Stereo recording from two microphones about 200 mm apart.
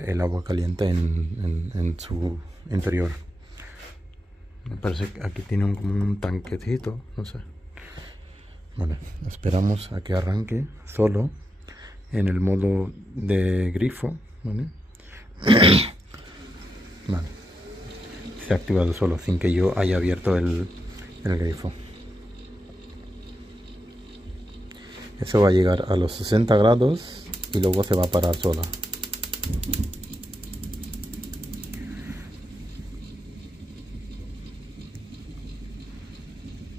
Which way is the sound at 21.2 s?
15° right (ahead or behind).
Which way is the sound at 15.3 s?
25° right (ahead or behind).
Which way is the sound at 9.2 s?
40° right (ahead or behind).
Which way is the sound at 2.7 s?
10° right (ahead or behind).